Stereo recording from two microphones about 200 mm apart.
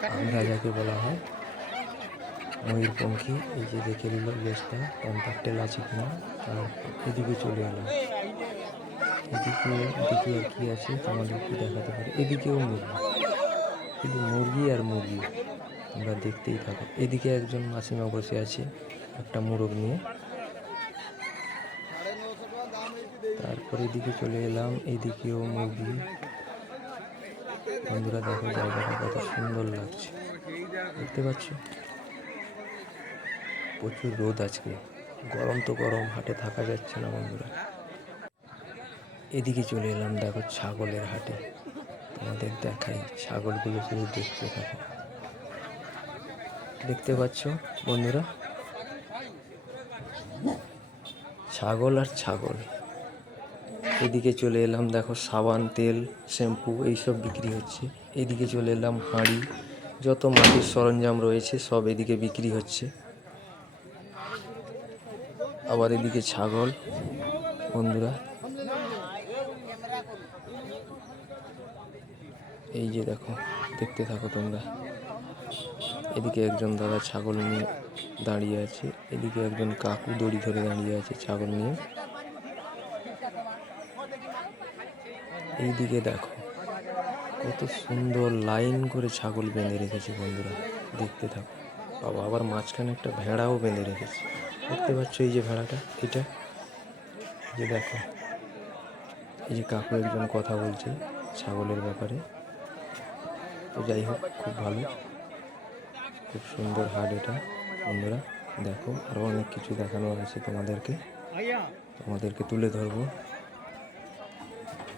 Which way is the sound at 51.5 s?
5° left (ahead or behind).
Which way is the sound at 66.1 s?
Centre (ahead or behind).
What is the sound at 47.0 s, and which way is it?
Speech, 5° left (ahead or behind).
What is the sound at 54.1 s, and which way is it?
A man's voice, 5° left (ahead or behind).